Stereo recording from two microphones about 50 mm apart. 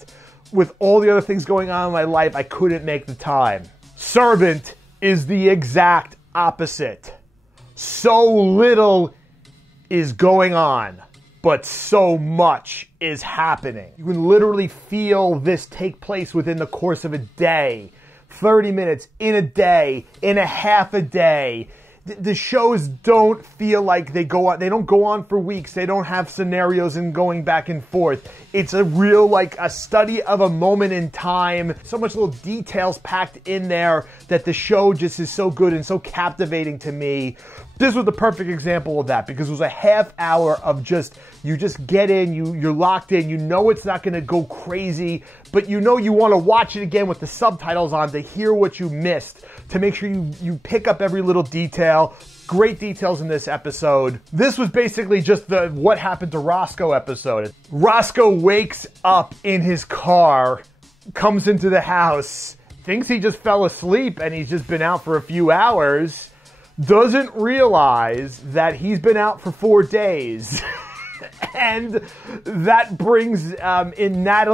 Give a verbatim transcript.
with all the other things going on in my life, I couldn't make the time. Servant is the exact opposite. So little is going on, but so much is happening. You can literally feel this take place within the course of a day. thirty minutes, in a day, in a half a day. The shows don't feel like they go on, they don't go on for weeks. They don't have scenarios and going back and forth. It's a real, like, a study of a moment in time. So much little details packed in there that the show just is so good and so captivating to me. This was the perfect example of that, because it was a half hour of just, you just get in, you, you're locked in, you know it's not going to go crazy, but you know you want to watch it again with the subtitles on to hear what you missed, to make sure you, you pick up every little detail. Great details in this episode. This was basically just the What Happened to Roscoe episode. Roscoe wakes up in his car, comes into the house, thinks he just fell asleep and he's just been out for a few hours, doesn't realize that he's been out for four days. And that brings um, in Natalie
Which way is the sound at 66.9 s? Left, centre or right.
Right.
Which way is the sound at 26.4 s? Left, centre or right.
Right.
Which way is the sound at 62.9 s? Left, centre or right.
Right.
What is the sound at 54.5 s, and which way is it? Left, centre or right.
Speech, right.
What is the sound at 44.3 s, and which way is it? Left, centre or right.
Speech, right.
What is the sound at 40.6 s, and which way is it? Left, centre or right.
Speech, right.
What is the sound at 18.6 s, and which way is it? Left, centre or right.
Speech, right.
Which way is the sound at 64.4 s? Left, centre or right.
Right.